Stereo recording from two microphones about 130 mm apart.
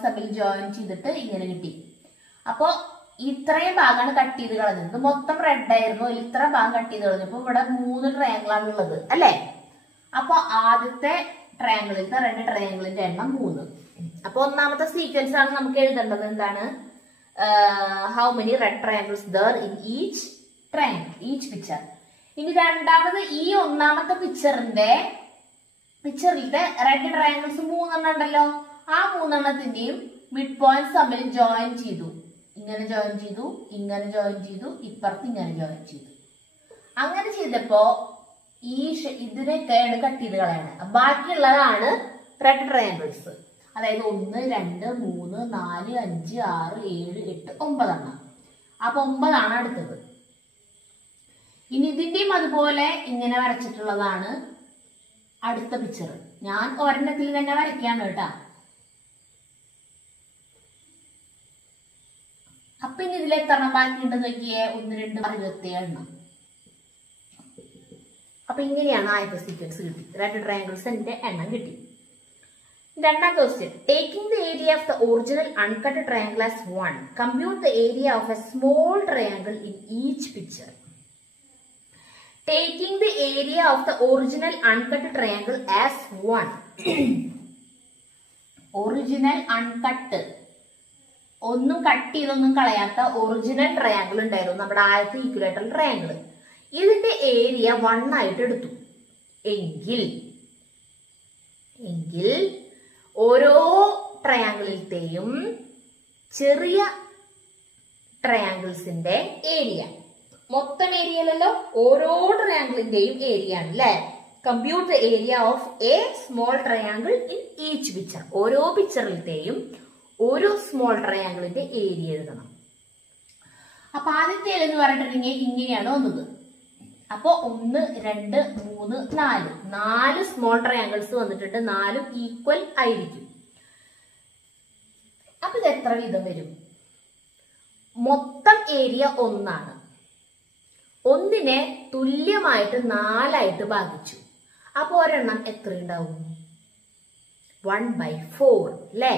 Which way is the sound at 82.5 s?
20° right (ahead or behind).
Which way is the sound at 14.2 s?
25° right (ahead or behind).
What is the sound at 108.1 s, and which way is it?
A woman's voice, 20° right (ahead or behind).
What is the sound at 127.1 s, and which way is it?
A woman's voice, 10° right (ahead or behind).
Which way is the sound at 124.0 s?
10° right (ahead or behind).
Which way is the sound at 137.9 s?
20° right (ahead or behind).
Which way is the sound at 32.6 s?
10° right (ahead or behind).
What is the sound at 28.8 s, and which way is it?
A woman's voice, 10° right (ahead or behind).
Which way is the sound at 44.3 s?
10° right (ahead or behind).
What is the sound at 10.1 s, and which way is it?
A woman's voice, 10° right (ahead or behind).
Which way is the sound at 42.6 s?
20° right (ahead or behind).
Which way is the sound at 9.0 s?
20° right (ahead or behind).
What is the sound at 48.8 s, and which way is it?
A woman's voice, 10° right (ahead or behind).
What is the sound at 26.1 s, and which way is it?
A woman's voice, 10° right (ahead or behind).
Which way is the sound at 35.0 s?
15° right (ahead or behind).